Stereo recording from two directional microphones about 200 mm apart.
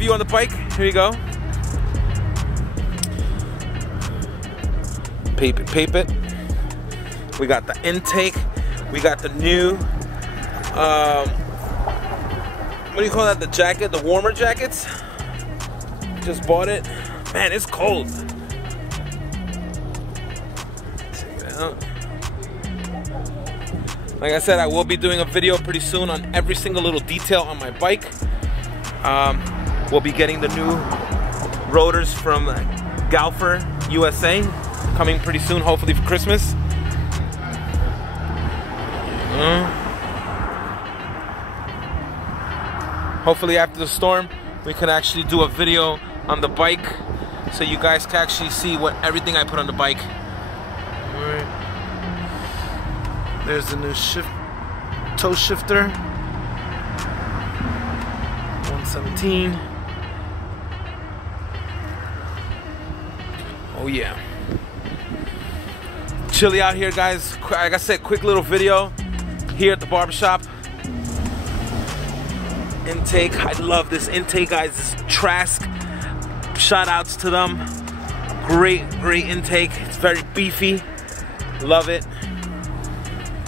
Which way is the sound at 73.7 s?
10° right (ahead or behind).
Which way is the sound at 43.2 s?
15° right (ahead or behind).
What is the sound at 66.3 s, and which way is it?
Speech, centre (ahead or behind).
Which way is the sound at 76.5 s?
10° right (ahead or behind).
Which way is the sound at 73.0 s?
5° left (ahead or behind).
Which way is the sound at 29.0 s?
Centre (ahead or behind).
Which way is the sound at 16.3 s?
Centre (ahead or behind).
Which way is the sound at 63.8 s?
Centre (ahead or behind).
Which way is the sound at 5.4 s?
5° right (ahead or behind).